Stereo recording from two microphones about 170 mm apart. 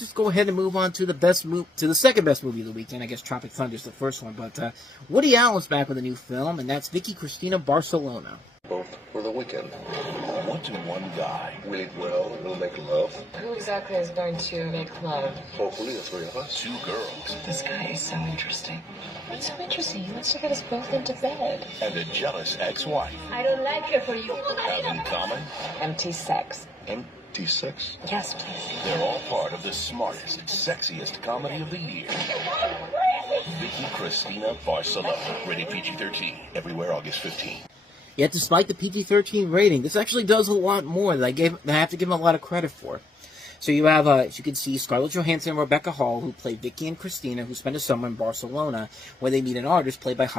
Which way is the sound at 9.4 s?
10° left (ahead or behind).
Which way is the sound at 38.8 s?
30° right (ahead or behind).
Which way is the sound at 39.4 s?
5° right (ahead or behind).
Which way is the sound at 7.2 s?
25° right (ahead or behind).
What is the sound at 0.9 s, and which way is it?
Speech, 25° right (ahead or behind).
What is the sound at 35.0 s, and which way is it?
Speech, 10° left (ahead or behind).